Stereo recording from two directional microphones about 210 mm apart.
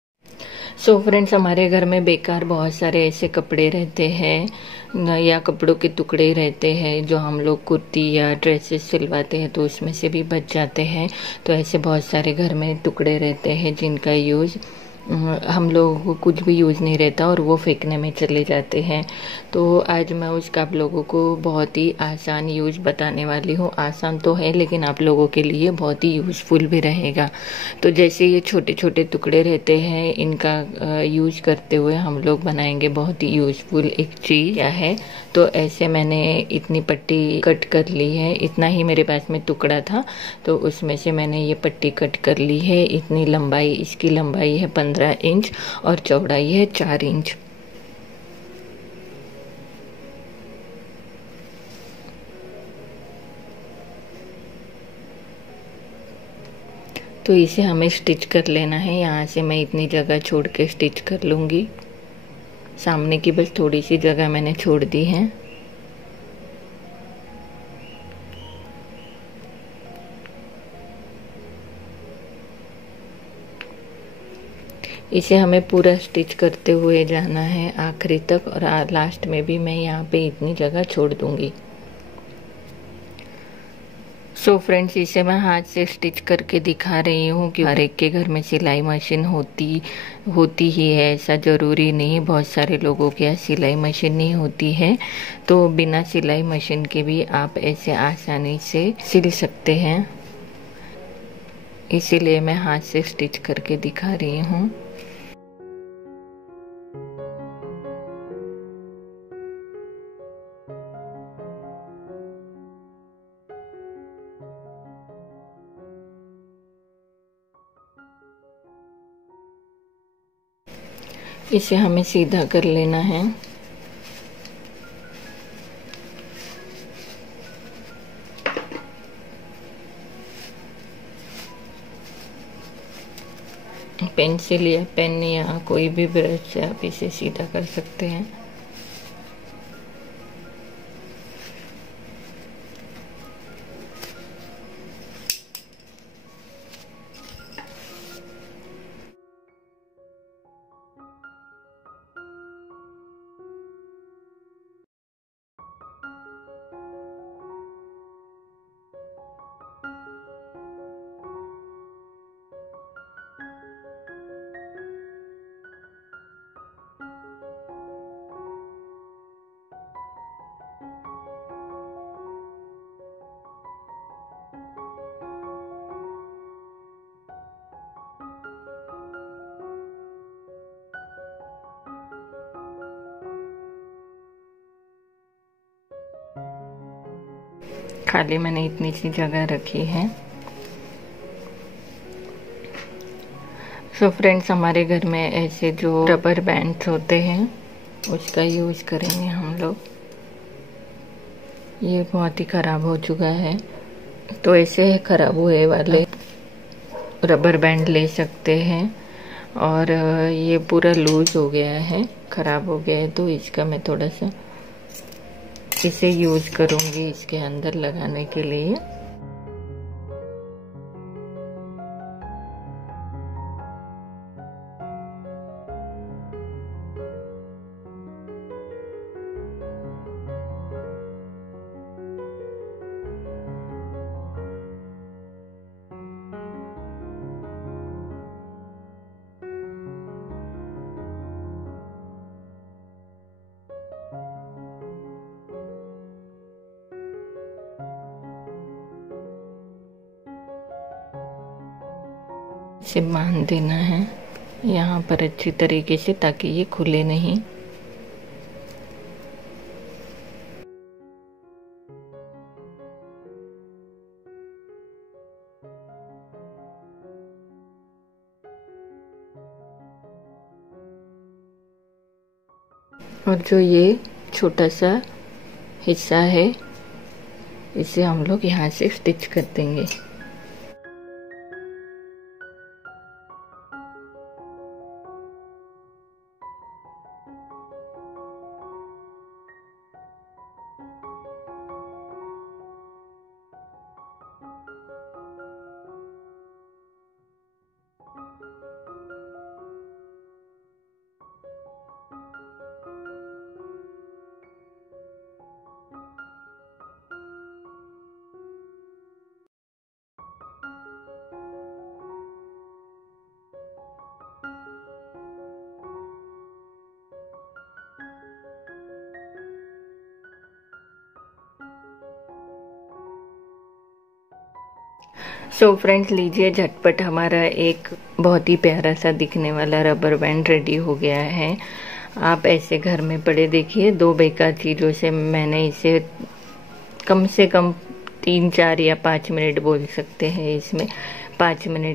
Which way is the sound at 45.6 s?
25° left (ahead or behind).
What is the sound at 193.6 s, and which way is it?
A woman's voice, 5° left (ahead or behind).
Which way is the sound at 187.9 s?
10° left (ahead or behind).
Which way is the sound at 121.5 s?
30° left (ahead or behind).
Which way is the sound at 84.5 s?
45° left (ahead or behind).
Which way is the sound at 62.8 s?
30° left (ahead or behind).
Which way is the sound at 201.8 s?
15° right (ahead or behind).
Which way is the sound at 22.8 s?
25° left (ahead or behind).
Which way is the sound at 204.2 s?
15° right (ahead or behind).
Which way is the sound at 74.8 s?
30° left (ahead or behind).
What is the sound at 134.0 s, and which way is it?
Speech, 25° left (ahead or behind).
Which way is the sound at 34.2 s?
30° left (ahead or behind).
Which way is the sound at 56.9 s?
30° left (ahead or behind).